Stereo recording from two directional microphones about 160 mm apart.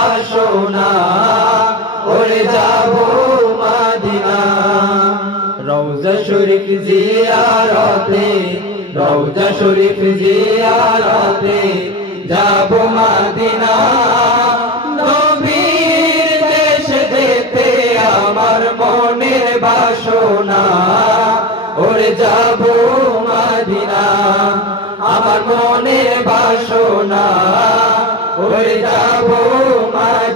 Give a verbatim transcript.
সোনা ওরে যাবো মদিনা রওজা শরীফ জিয়ারতে রওজা শরীফ জিয়ারতে যাবো মদিনা নবীর দেশে যেতে আমার মনের বাসনা ওরে যাবো মদিনা আমার মনের বাসনা ওরে যাবো।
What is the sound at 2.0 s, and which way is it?
Chant, 35° right (ahead or behind).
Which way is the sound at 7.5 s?
35° right (ahead or behind).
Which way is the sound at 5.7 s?
30° right (ahead or behind).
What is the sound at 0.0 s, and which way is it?
Music, 35° right (ahead or behind).